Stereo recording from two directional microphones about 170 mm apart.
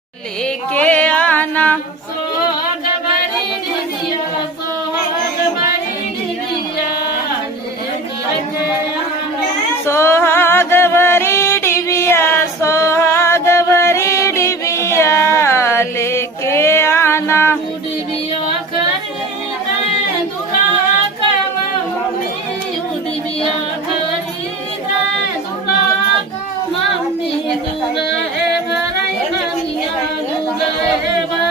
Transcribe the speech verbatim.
लेके आना सोहग भरी दिया सोहग भरी दिया लेके आना सोहग भरी डिबिया सोहग भरी डिबिया लेके आना डिबिया खरीदे दुल्हा का मम्मी डिबिया खरीदे दुल्हा मम्मी दुल्हा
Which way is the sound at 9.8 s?
15° left (ahead or behind).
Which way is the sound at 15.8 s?
15° left (ahead or behind).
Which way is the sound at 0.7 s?
10° left (ahead or behind).